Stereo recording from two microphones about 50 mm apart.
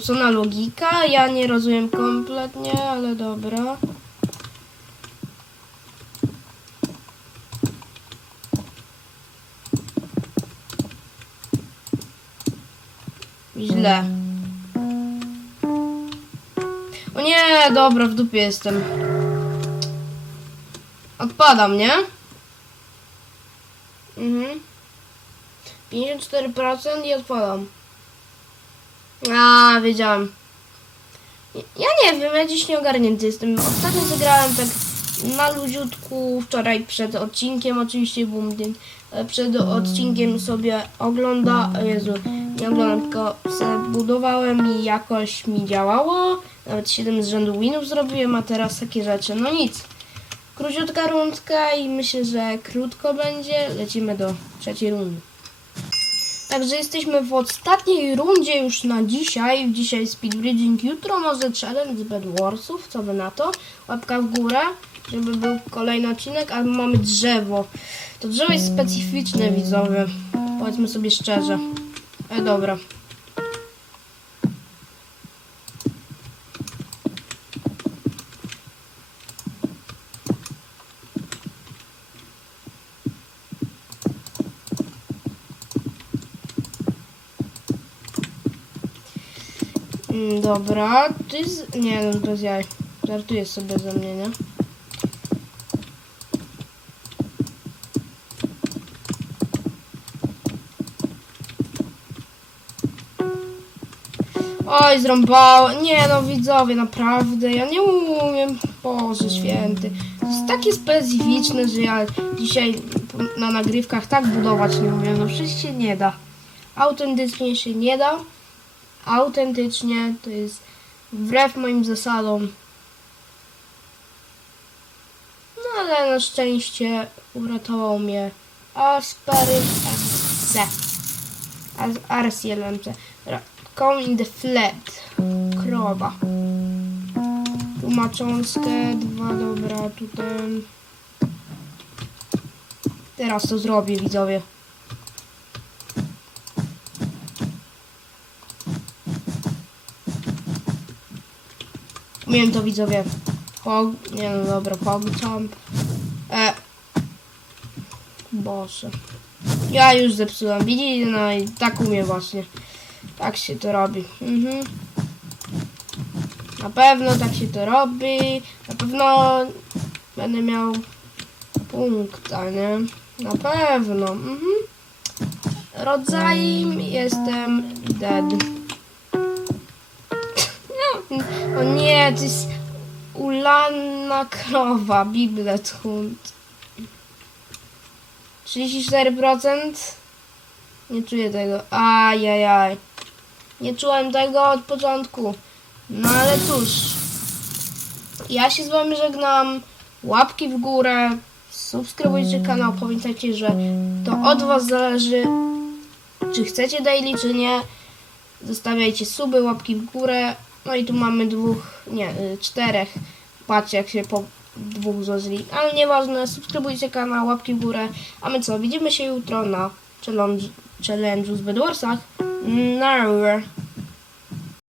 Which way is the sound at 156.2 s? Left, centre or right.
Centre.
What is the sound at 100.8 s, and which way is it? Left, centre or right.
Typing, centre.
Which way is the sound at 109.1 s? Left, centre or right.
Centre.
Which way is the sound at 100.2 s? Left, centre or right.
Centre.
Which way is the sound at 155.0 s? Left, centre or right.
Centre.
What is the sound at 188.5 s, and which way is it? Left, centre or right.
Speech, centre.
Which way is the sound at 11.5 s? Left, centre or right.
Left.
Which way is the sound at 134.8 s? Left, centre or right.
Centre.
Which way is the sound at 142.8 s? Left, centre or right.
Centre.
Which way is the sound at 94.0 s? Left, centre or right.
Centre.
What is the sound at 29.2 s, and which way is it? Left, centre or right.
A woman's voice, centre.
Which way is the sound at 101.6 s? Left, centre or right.
Centre.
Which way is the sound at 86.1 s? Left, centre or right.
Left.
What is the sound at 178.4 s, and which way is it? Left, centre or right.
Keyboard, centre.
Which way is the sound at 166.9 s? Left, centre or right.
Centre.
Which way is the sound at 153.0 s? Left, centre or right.
Centre.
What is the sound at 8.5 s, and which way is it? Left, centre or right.
Computer keyboard, left.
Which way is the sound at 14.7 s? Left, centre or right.
Centre.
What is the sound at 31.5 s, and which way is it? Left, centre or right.
A woman's voice, centre.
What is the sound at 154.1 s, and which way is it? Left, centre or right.
Music, centre.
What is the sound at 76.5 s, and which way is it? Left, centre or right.
Computer keyboard, centre.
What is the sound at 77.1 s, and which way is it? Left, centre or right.
Typing, centre.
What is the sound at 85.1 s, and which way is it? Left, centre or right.
Computer keyboard, centre.